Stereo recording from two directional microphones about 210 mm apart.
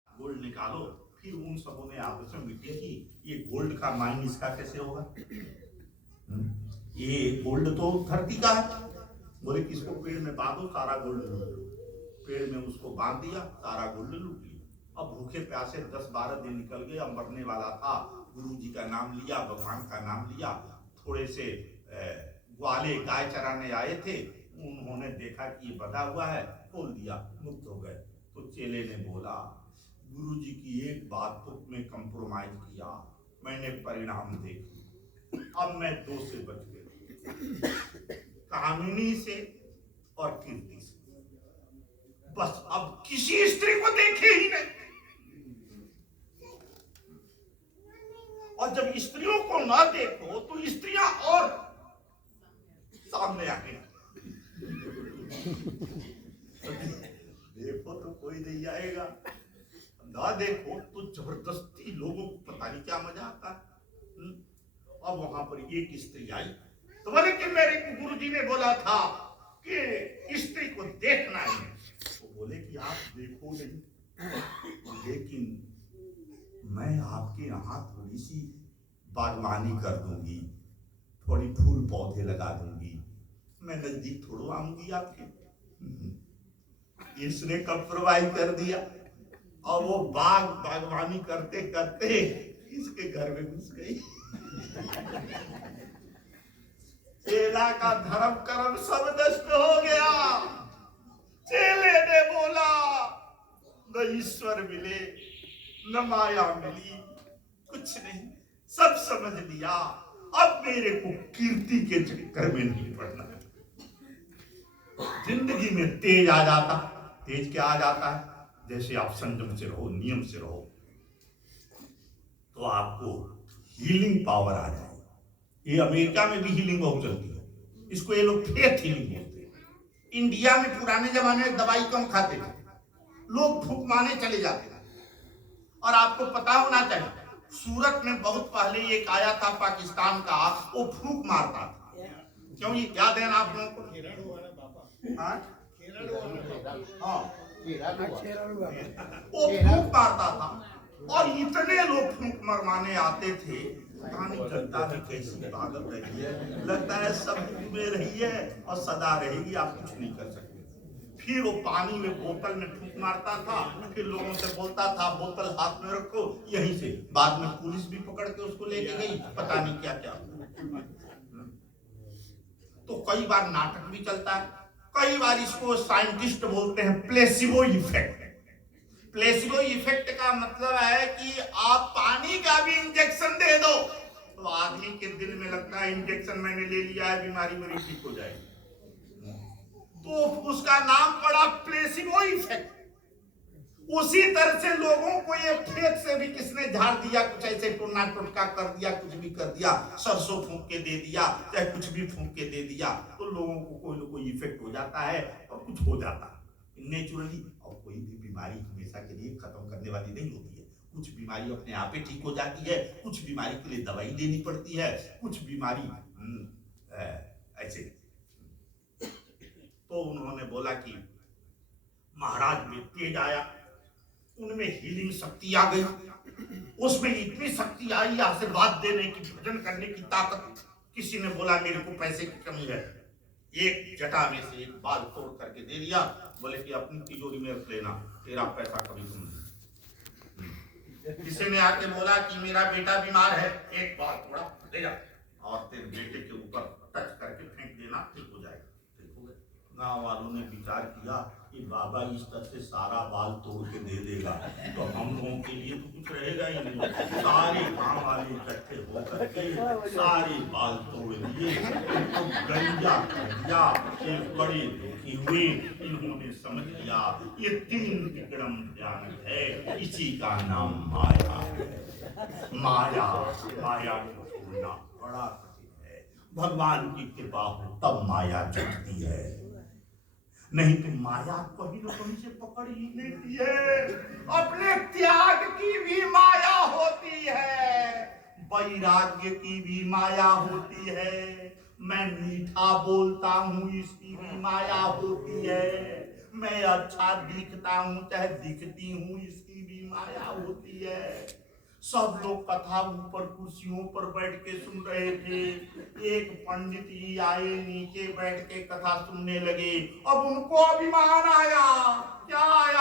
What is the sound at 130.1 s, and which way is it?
A man's voice, 5° right (ahead or behind).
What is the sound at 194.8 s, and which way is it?
Speech, centre (ahead or behind).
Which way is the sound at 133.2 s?
Centre (ahead or behind).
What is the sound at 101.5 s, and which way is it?
Speech, centre (ahead or behind).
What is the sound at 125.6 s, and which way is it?
A man's voice, 5° right (ahead or behind).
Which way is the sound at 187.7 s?
15° right (ahead or behind).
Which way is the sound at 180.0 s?
Centre (ahead or behind).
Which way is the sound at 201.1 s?
Centre (ahead or behind).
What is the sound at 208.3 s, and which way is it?
A man's voice, centre (ahead or behind).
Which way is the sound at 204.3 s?
Centre (ahead or behind).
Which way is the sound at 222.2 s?
Centre (ahead or behind).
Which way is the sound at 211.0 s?
Centre (ahead or behind).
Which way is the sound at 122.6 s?
5° right (ahead or behind).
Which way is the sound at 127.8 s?
Centre (ahead or behind).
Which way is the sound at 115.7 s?
Centre (ahead or behind).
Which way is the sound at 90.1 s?
Centre (ahead or behind).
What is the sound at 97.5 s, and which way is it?
Speech, centre (ahead or behind).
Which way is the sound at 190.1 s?
Centre (ahead or behind).